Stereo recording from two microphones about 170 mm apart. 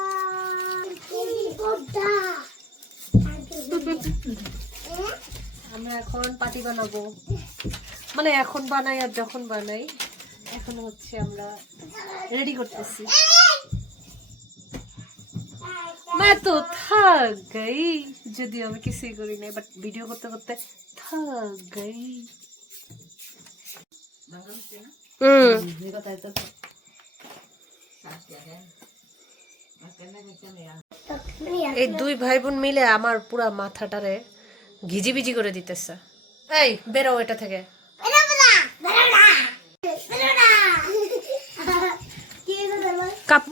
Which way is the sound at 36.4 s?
Centre (ahead or behind).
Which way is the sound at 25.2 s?
15° left (ahead or behind).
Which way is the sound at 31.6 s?
Centre (ahead or behind).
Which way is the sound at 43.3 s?
Centre (ahead or behind).